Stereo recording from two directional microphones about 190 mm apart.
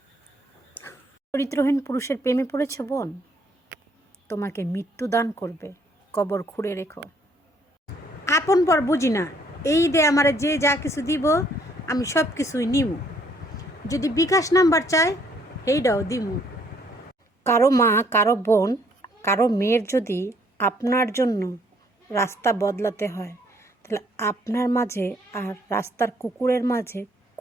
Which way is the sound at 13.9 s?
15° left (ahead or behind).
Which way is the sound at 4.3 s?
15° left (ahead or behind).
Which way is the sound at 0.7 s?
10° left (ahead or behind).